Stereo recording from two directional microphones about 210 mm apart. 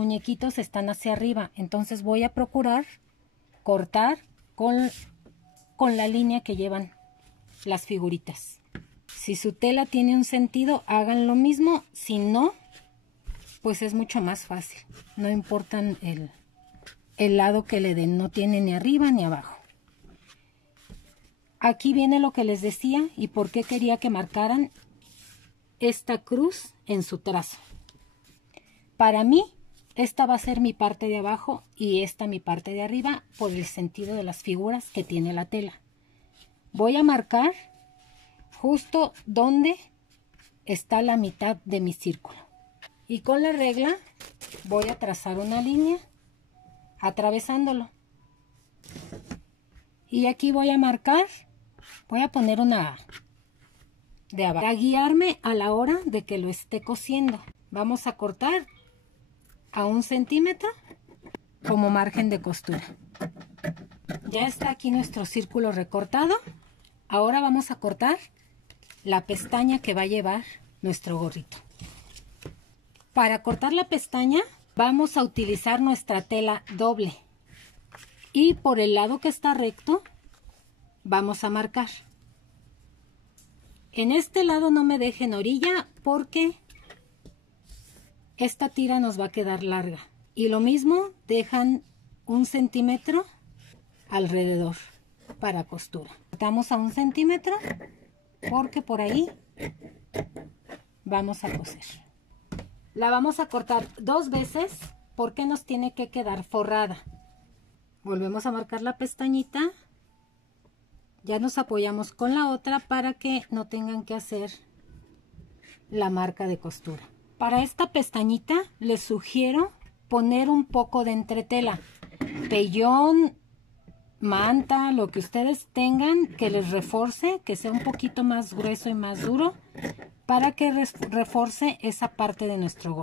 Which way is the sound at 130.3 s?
30° left (ahead or behind).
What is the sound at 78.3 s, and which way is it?
A woman's voice, 30° left (ahead or behind).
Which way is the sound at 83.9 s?
30° left (ahead or behind).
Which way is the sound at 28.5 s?
35° left (ahead or behind).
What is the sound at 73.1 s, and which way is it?
A woman's voice, 35° left (ahead or behind).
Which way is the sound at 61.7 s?
45° left (ahead or behind).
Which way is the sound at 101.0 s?
35° left (ahead or behind).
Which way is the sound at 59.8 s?
30° left (ahead or behind).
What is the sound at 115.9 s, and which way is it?
Speech, 15° left (ahead or behind).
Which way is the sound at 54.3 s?
35° left (ahead or behind).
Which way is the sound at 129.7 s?
5° left (ahead or behind).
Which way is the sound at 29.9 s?
35° left (ahead or behind).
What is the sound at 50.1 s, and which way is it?
Speech, 35° left (ahead or behind).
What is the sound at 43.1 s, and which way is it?
A woman's voice, 45° left (ahead or behind).